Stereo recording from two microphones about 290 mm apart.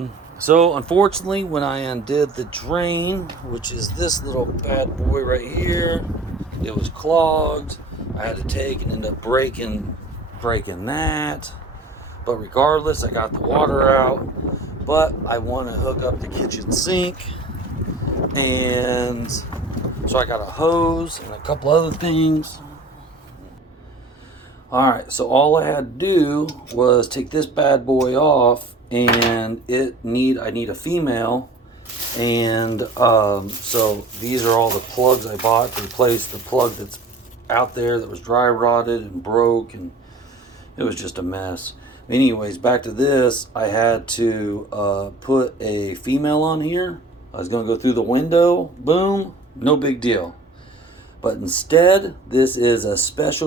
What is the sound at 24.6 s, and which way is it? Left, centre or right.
Speech, centre.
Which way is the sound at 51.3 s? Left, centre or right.
Centre.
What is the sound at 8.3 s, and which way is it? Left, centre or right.
Speech, centre.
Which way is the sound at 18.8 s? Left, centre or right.
Centre.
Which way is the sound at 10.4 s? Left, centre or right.
Centre.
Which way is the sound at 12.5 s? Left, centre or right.
Centre.